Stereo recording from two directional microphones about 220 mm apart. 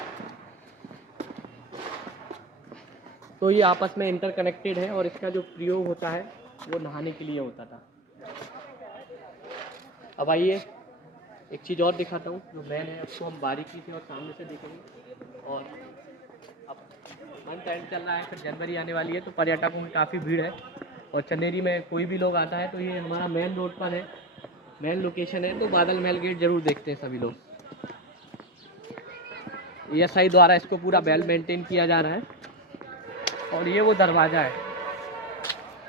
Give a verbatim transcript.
तो ये आपस में इंटरकनेक्टेड है और इसका जो प्रयोग होता है वो नहाने के लिए होता था। अब आइए एक चीज़ और दिखाता हूँ जो मैन है, उसको हम बारीकी से और सामने से देखेंगे। और अब मंथ एंड चल रहा है, फिर जनवरी आने वाली है, तो पर्यटकों की काफ़ी भीड़ है और चंदेरी में कोई भी लोग आता है तो ये हमारा मेन रोड पर है, मेन लोकेशन है। तो बादल महल गेट ज़रूर देखते हैं सभी लोग। ये एस आई द्वारा इसको पूरा वेल मेंटेन किया जा रहा है और ये वो दरवाज़ा है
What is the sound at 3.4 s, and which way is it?
Speech, 25° right (ahead or behind).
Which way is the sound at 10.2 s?
40° left (ahead or behind).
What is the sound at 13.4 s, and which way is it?
Speech, 40° left (ahead or behind).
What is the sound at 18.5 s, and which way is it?
A man's voice, 55° left (ahead or behind).